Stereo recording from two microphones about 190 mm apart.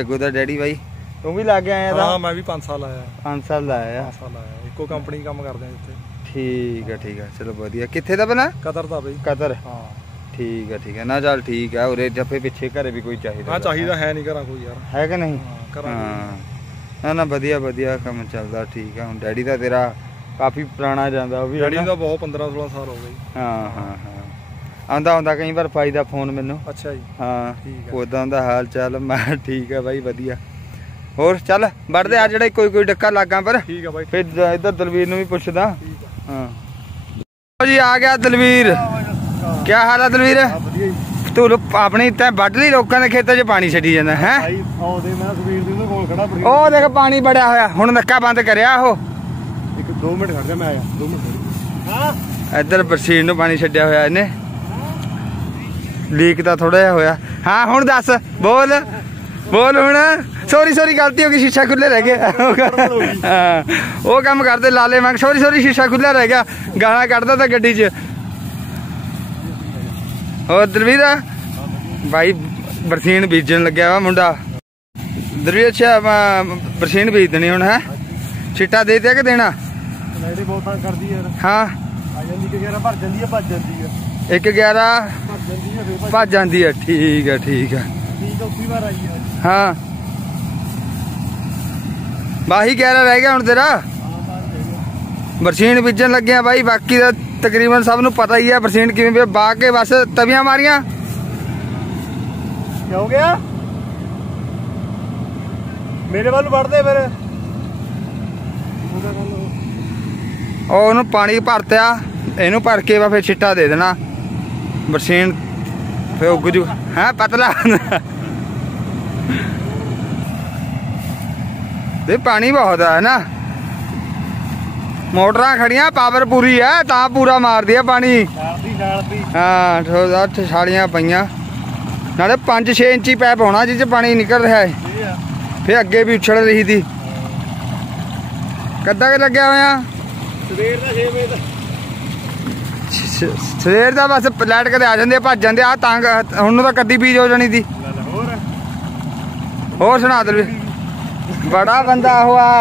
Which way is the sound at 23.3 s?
Centre (ahead or behind).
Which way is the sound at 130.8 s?
Centre (ahead or behind).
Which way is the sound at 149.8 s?
5° right (ahead or behind).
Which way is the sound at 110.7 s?
10° right (ahead or behind).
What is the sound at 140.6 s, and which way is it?
Speech, 35° right (ahead or behind).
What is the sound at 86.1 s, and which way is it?
Speech, 10° right (ahead or behind).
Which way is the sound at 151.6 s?
15° right (ahead or behind).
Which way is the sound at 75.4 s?
Centre (ahead or behind).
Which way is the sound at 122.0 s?
Centre (ahead or behind).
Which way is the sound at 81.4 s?
5° right (ahead or behind).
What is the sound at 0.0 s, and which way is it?
Speech, centre (ahead or behind).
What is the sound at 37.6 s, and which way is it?
Speech, centre (ahead or behind).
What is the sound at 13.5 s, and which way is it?
Speech, 20° right (ahead or behind).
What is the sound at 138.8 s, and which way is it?
Speech, 10° left (ahead or behind).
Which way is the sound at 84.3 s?
5° right (ahead or behind).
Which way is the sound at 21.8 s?
20° right (ahead or behind).